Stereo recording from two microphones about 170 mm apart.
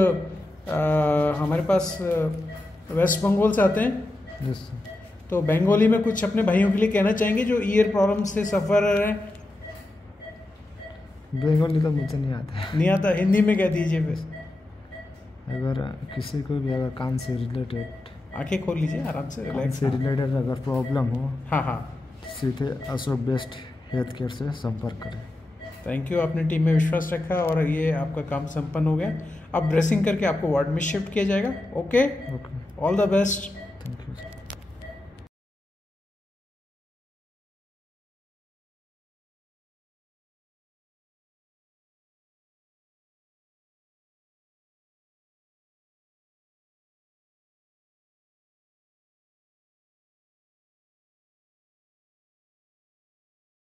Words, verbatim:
आ, हमारे पास वेस्ट बंगाल से आते हैं। yes, तो बंगाली में कुछ अपने भाइयों के लिए कहना चाहेंगे जो ईयर प्रॉब्लम से सफ़र हैं? बंगाली तो मुझे नहीं आता है। नहीं आता, हिंदी में कह दीजिए फिर। अगर किसी को भी अगर कान से रिलेटेड, आंखें खोल लीजिए आराम से, कान से रिलेटेड अगर प्रॉब्लम हो, हाँ हाँ, सीधे अशोक बेस्ट हेल्थ केयर से संपर्क करें। थैंक यू, आपने टीम में विश्वास रखा और ये आपका काम संपन्न हो गया। अब ड्रेसिंग करके आपको वार्ड में शिफ्ट किया जाएगा। Okay, all the best. Thank you.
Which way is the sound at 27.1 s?
15° left (ahead or behind).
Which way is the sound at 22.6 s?
25° left (ahead or behind).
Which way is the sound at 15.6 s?
30° left (ahead or behind).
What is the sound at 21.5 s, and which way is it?
Speech, 10° left (ahead or behind).